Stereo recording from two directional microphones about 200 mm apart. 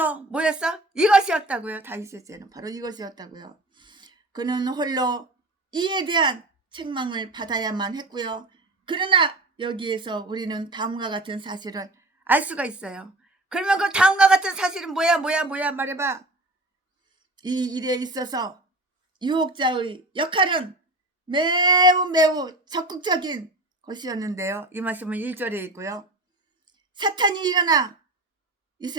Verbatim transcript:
뭐였어? 이것이었다고요. 다윗의 죄는 바로 이것이었다고요. 그는 홀로 이에 대한 책망을 받아야만 했고요. 그러나 여기에서 우리는 다음과 같은 사실을 알 수가 있어요. 그러면 그 다음과 같은 사실은 뭐야 뭐야 뭐야 말해봐. 이 일에 있어서 유혹자의 역할은 매우 매우 적극적인 것이었는데요. 이 말씀은 일 절에 있고요. 사탄이 일어나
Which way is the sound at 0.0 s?
5° right (ahead or behind).